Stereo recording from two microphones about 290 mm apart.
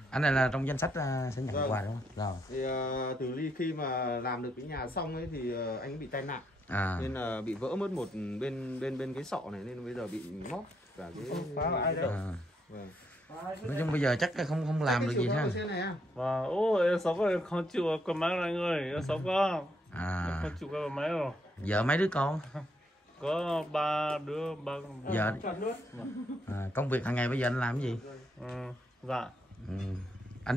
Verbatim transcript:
Anh này là trong danh sách uh, sẽ nhận vâng. quà đúng không? Rồi. Thì uh, từ ly khi mà làm được cái nhà xong ấy thì uh, anh bị tai nạn. À. Nên là uh, bị vỡ mất một bên bên bên cái sọ này nên bây giờ bị móp cả cái, cái, cái đầu. À. Vâng. Nói chung bây giờ chắc không không làm được gì ha. Wow, ô, sáu con không chịu con máy rồi anh ơi, sáu con. À. Không chịu con máy rồi. Vợ mấy đứa con? Có ba đứa, ba con. Vợ. À, công việc hàng ngày bây giờ anh làm cái gì? Ừ, dạ. Ừ. Anh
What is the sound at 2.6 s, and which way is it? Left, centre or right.
Speech, left.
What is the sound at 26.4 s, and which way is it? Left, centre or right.
A man's voice, centre.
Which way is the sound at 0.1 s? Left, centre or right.
Centre.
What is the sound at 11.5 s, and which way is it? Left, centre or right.
Speech, left.